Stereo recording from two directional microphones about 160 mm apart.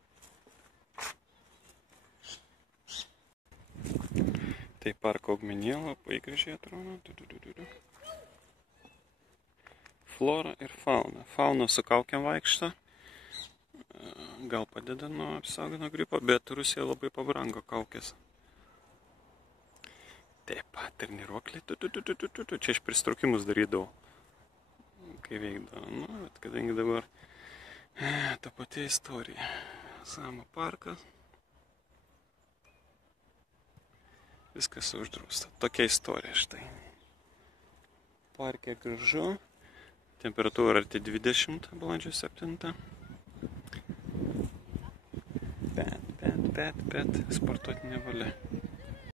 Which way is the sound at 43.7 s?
Centre (ahead or behind).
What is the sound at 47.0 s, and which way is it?
Speech, centre (ahead or behind).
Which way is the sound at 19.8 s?
5° left (ahead or behind).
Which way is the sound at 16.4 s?
Centre (ahead or behind).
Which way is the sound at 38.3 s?
25° right (ahead or behind).